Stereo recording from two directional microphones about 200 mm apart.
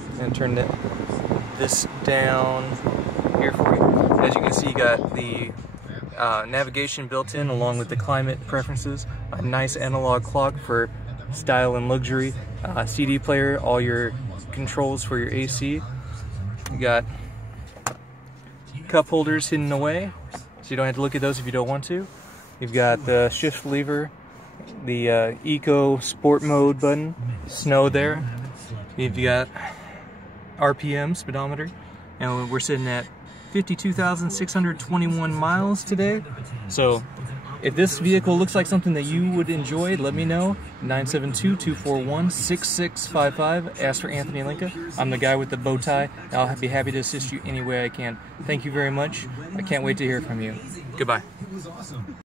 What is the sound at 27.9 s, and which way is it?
Speech, centre (ahead or behind).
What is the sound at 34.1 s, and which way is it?
Speech, centre (ahead or behind).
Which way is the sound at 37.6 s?
10° right (ahead or behind).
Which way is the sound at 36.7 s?
40° left (ahead or behind).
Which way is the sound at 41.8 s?
10° right (ahead or behind).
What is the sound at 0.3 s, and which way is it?
Speech, 20° right (ahead or behind).